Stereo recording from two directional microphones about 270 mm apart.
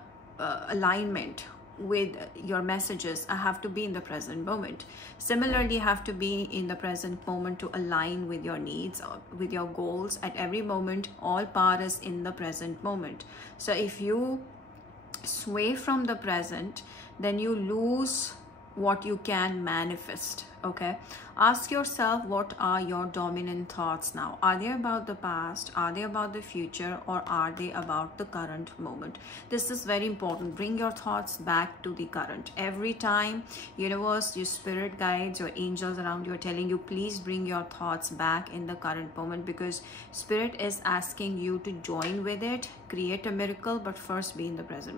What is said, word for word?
uh, alignment with your messages, I have to be in the present moment. Similarly, you have to be in the present moment to align with your needs, or with your goals. At every moment, all power is in the present moment. So if you sway from the present, then you lose what you can manifest. Okay, ask yourself, what are your dominant thoughts now? Are they about the past? Are they about the future? Or are they about the current moment? This is very important. Bring your thoughts back to the current. Every time universe, your spirit guides, your angels around you are telling you, please bring your thoughts back in the current moment, because spirit is asking you to join with it, create a miracle, but first be in the present.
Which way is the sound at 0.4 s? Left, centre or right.
Centre.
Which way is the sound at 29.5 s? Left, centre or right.
Centre.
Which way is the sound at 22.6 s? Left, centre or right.
Centre.